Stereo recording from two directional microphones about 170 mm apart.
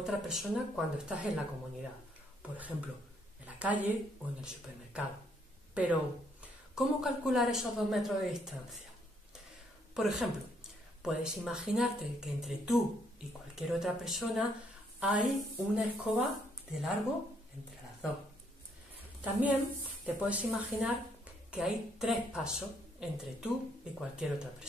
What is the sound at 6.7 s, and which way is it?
Speech, centre (ahead or behind).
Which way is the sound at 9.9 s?
Centre (ahead or behind).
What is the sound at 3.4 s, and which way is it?
A woman's voice, 10° right (ahead or behind).